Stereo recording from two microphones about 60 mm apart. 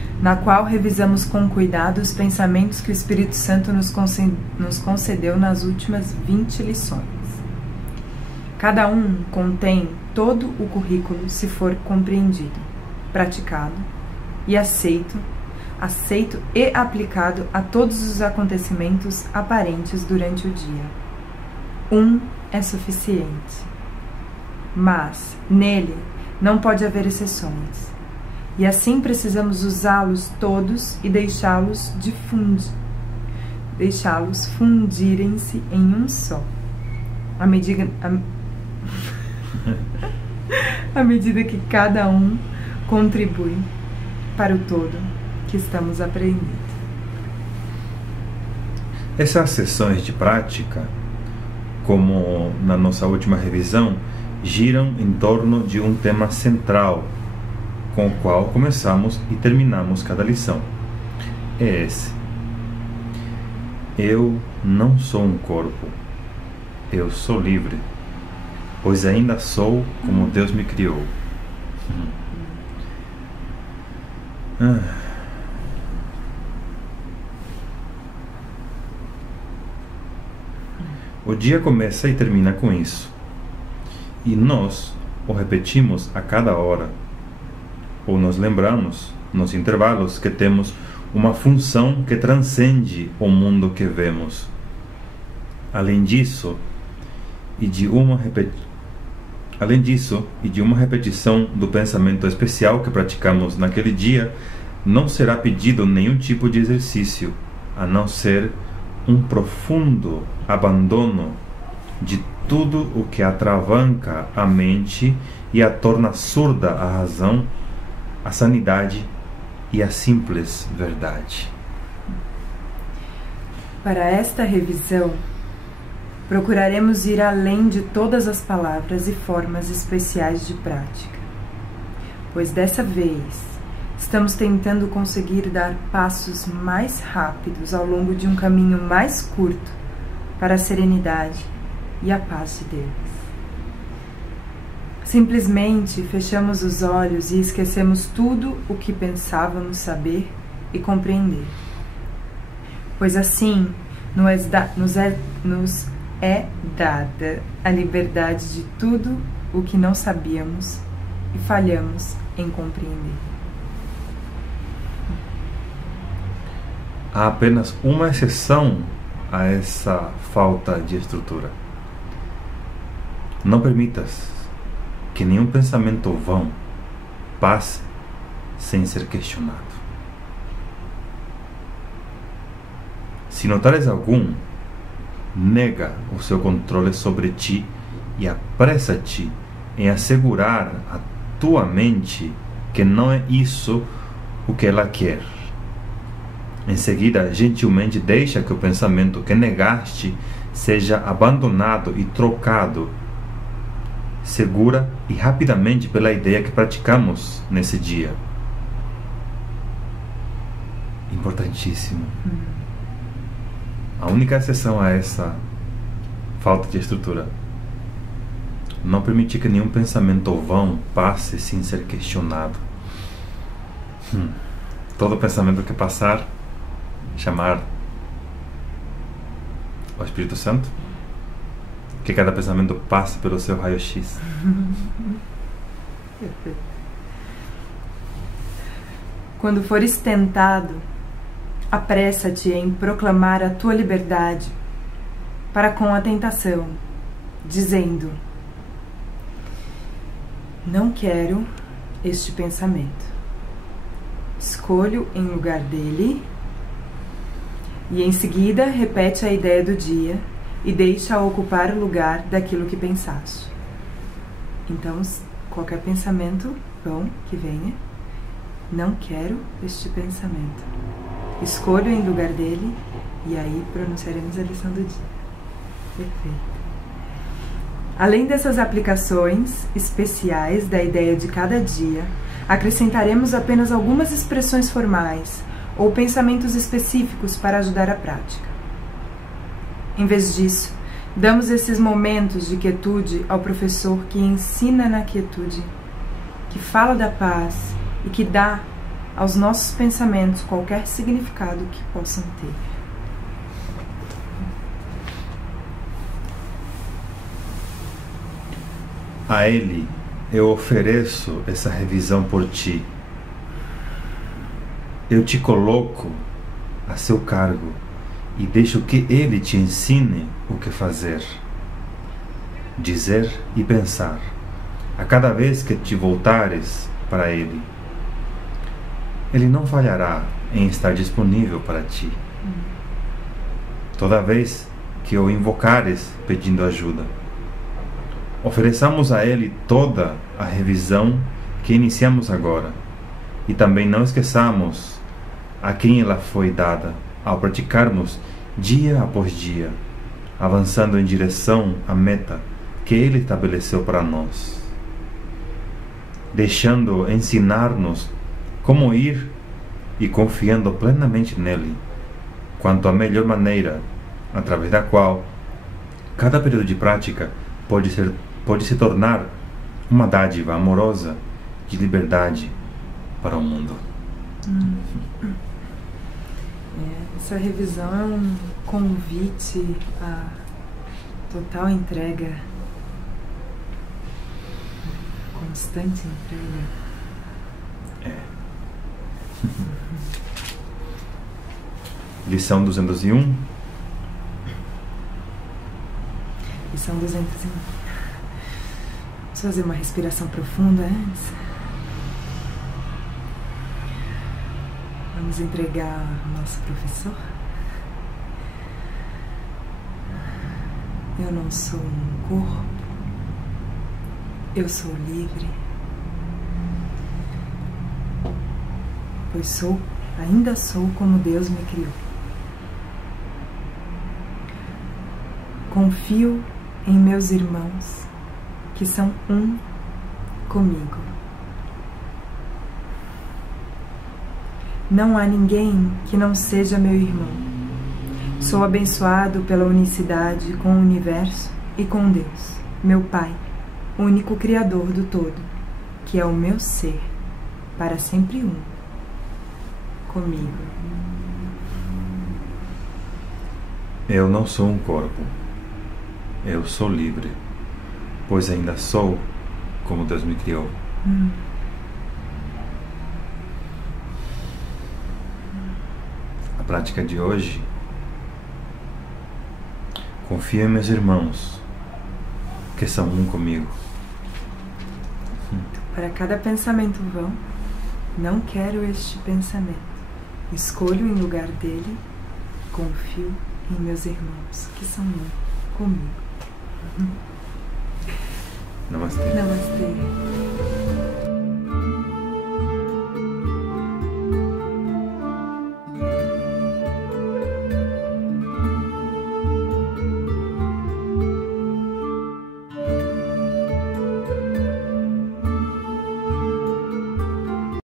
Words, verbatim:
na qual revisamos com cuidado os pensamentos que o Espírito Santo nos concedeu nas últimas vinte lições. Cada um contém todo o currículo se for compreendido, praticado e aceito, aceito e aplicado a todos os acontecimentos aparentes durante o dia. Um é suficiente, mas nele não pode haver exceções. E assim precisamos usá-los todos e deixá-los difundir, deixá-los fundirem-se em um só. À medida, à... à medida que cada um contribui para o todo que estamos aprendendo. Essas sessões de prática, como na nossa última revisão, giram em torno de um tema central, com o qual começamos e terminamos cada lição. É esse: eu não sou um corpo, eu sou livre, pois ainda sou como Deus me criou. Ah. O dia começa e termina com isso, e nós o repetimos a cada hora, ou nos lembramos, nos intervalos, que temos uma função que transcende o mundo que vemos. Além disso, e de uma repeti... Além disso, e de uma repetição do pensamento especial que praticamos naquele dia, não será pedido nenhum tipo de exercício, a não ser um profundo abandono de tudo o que atravanca a mente e a torna surda à razão, a sanidade e a simples verdade. Para esta revisão, procuraremos ir além de todas as palavras e formas especiais de prática, pois dessa vez estamos tentando conseguir dar passos mais rápidos ao longo de um caminho mais curto para a serenidade e a paz de Deus. Simplesmente fechamos os olhos e esquecemos tudo o que pensávamos saber e compreender. Pois assim nos é, nos é dada a liberdade de tudo o que não sabíamos e falhamos em compreender. Há apenas uma exceção a essa falta de estrutura. Não permitas que nenhum pensamento vão passe sem ser questionado. Se notares algum, nega o seu controle sobre ti e apressa-te em assegurar a tua mente que não é isso o que ela quer. Em seguida, gentilmente deixa que o pensamento que negaste seja abandonado e trocado segura e rapidamente pela ideia que praticamos nesse dia. Importantíssimo. A única exceção a essa falta de estrutura: não permitir que nenhum pensamento vão passe sem ser questionado. Hum. Todo pensamento que passar, chamar o Espírito Santo, que cada pensamento passe pelo seu raio-x. Quando fores tentado, apressa-te em proclamar a tua liberdade para com a tentação, dizendo: não quero este pensamento. Escolho em lugar dele, e em seguida repete a ideia do dia e deixa-a ocupar o lugar daquilo que pensaste. Então, qualquer pensamento bom que venha, não quero este pensamento. Escolho em lugar dele e aí pronunciaremos a lição do dia. Perfeito. Além dessas aplicações especiais da ideia de cada dia, acrescentaremos apenas algumas expressões formais ou pensamentos específicos para ajudar a prática. Em vez disso, damos esses momentos de quietude ao professor que ensina na quietude, que fala da paz e que dá aos nossos pensamentos qualquer significado que possam ter. A ele eu ofereço essa revisão por ti. Eu te coloco a seu cargo e deixo que ele te ensine o que fazer, dizer e pensar, a cada vez que te voltares para ele. Ele não falhará em estar disponível para ti, toda vez que o invocares pedindo ajuda. Ofereçamos a ele toda a revisão que iniciamos agora, e também não esqueçamos a quem ela foi dada ao praticarmos dia após dia, avançando em direção à meta que ele estabeleceu para nós, deixando ensinar-nos como ir e confiando plenamente nele, quanto à melhor maneira, através da qual cada período de prática pode ser pode se tornar uma dádiva amorosa de liberdade para o mundo. Hum. É, essa revisão é um convite à total entrega, constante entrega. É. Lição duzentos e um. Lição duzentos e um. Vamos fazer uma respiração profunda antes. Vamos entregar ao nosso professor. Eu não sou um corpo. Eu sou livre. Pois sou, ainda sou como Deus me criou. Confio em meus irmãos, que são um comigo. Não há ninguém que não seja meu irmão. Sou abençoado pela unicidade com o universo e com Deus, meu Pai, único Criador do todo, que é o meu ser, para sempre um, comigo. Eu não sou um corpo. Eu sou livre, pois ainda sou como Deus me criou. Hum. A prática de hoje: confio em meus irmãos, que são um comigo. Hum. Para cada pensamento vão, não quero este pensamento. Escolho em lugar dele, confio em meus irmãos, que são um comigo. Hum. Namastê. Namastê.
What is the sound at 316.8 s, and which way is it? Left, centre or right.
Speech, centre.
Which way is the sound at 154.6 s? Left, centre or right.
Centre.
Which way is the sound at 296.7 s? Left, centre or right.
Left.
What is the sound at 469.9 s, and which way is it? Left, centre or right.
Finger snapping, right.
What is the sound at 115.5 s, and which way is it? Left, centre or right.
Speech, right.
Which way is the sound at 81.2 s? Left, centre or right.
Right.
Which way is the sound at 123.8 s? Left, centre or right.
Left.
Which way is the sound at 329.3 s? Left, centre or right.
Right.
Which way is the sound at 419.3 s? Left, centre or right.
Left.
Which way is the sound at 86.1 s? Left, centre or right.
Right.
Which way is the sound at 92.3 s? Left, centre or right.
Right.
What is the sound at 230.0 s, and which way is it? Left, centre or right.
Speech, centre.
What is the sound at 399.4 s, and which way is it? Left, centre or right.
Speech, centre.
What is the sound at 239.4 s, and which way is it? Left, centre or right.
Speech, centre.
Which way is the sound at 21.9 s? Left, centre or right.
Centre.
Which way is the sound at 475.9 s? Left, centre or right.
Centre.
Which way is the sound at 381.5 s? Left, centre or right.
Centre.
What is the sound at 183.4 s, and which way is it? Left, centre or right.
Speech, right.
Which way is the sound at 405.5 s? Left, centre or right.
Centre.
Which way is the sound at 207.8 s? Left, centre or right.
Centre.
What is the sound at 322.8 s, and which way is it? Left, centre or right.
Speech, centre.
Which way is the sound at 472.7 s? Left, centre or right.
Centre.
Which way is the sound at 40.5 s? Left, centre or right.
Centre.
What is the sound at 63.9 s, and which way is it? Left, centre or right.
Speech, right.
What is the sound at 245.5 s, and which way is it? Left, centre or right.
Speech, centre.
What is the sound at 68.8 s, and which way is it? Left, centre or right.
Speech, right.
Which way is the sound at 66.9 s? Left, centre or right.
Right.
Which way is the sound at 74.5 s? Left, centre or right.
Right.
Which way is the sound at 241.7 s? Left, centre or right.
Left.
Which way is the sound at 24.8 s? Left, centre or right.
Centre.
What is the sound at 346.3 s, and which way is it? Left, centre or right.
A man's voice, right.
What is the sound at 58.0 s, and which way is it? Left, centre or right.
Speech, right.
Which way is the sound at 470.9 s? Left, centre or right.
Right.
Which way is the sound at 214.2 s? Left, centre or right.
Centre.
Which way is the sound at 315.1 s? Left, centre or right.
Centre.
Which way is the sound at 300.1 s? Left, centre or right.
Left.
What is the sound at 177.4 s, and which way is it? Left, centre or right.
Speech, centre.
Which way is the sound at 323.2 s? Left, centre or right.
Centre.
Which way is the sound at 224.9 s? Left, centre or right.
Centre.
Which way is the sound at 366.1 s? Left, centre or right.
Centre.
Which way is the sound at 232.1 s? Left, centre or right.
Centre.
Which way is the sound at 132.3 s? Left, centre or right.
Left.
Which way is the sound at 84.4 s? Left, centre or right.
Right.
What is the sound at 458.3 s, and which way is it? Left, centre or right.
Speech, right.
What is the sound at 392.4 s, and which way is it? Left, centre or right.
Speech, centre.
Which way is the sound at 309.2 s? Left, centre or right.
Right.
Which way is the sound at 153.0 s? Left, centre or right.
Left.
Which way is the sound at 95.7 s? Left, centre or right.
Right.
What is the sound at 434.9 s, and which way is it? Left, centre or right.
Speech, left.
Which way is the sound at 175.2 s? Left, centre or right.
Right.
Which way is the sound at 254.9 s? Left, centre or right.
Centre.